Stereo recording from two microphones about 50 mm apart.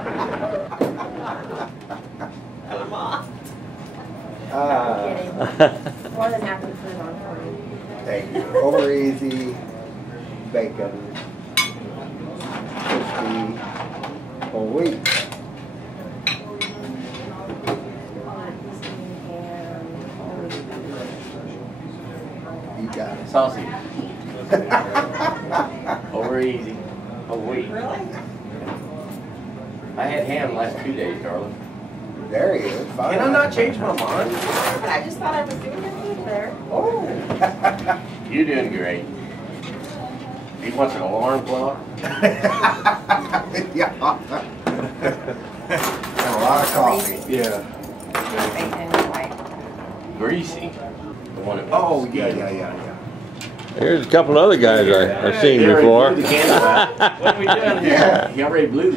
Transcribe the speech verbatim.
Uh, More than happy to put it on for you. Thank you. Over easy, bacon, crispy, whole wheat. You got it. Saucy. Over easy, whole wheat. Really? I had ham the last two days, darling. There he is. Fine. Can I not change my mind? I just thought I was doing it there. Oh. You're doing great. He wants an alarm clock. Yeah. And a lot of coffee. Yeah. Greasy. The one oh, yeah, yeah, yeah, yeah. There's a couple other guys I, I've seen before. What are we doing here? He already blew.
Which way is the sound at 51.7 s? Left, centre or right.
Centre.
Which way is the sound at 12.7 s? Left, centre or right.
Left.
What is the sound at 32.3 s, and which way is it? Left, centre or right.
A man's voice, centre.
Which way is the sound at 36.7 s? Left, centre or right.
Centre.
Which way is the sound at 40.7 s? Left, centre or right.
Centre.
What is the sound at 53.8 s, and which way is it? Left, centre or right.
A man's voice, centre.